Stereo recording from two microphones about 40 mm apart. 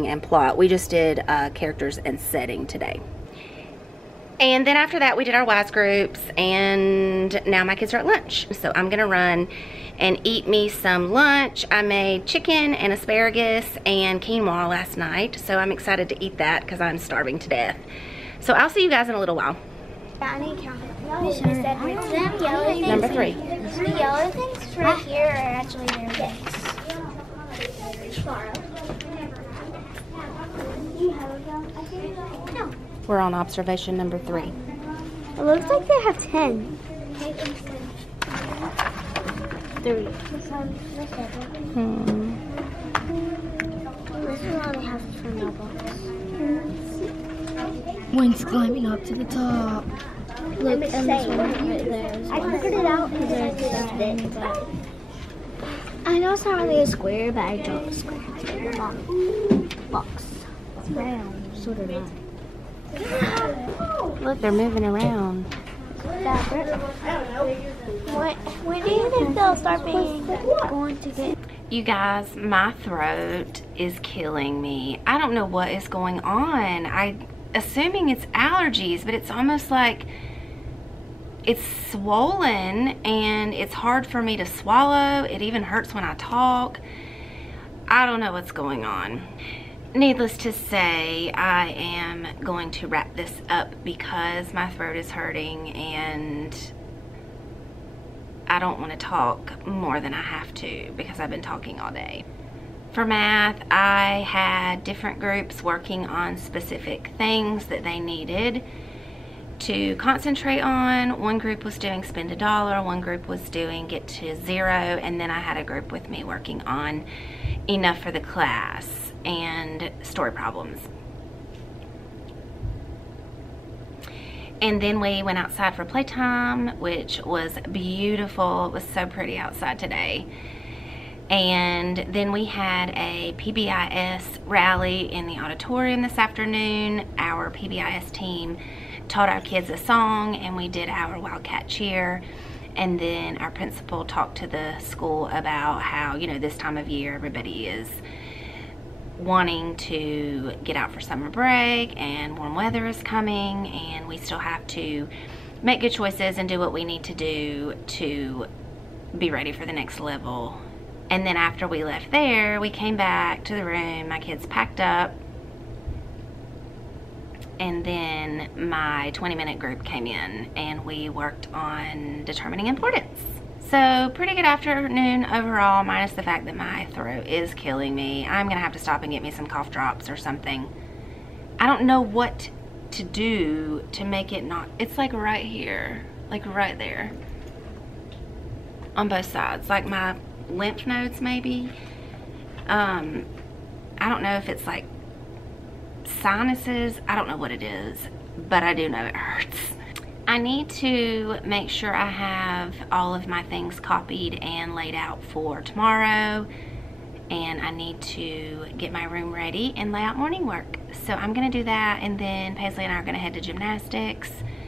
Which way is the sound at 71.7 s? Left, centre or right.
Centre.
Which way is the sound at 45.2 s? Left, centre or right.
Centre.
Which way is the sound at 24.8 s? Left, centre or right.
Centre.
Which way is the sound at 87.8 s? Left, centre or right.
Centre.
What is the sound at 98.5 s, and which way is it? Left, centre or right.
A woman's voice, centre.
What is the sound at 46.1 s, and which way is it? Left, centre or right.
Music, centre.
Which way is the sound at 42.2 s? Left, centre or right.
Centre.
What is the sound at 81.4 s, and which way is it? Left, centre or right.
A woman's voice, centre.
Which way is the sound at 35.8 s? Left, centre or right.
Right.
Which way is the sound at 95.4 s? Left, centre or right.
Centre.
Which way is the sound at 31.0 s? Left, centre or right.
Centre.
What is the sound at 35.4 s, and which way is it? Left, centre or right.
Speech, centre.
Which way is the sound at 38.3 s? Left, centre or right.
Centre.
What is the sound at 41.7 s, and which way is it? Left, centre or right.
A woman's voice, centre.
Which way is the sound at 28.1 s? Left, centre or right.
Centre.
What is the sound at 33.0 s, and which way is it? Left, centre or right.
A woman's voice, centre.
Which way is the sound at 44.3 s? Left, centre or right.
Centre.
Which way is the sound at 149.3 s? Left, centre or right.
Centre.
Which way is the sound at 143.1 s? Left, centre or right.
Centre.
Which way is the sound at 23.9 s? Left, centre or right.
Centre.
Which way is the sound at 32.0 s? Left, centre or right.
Centre.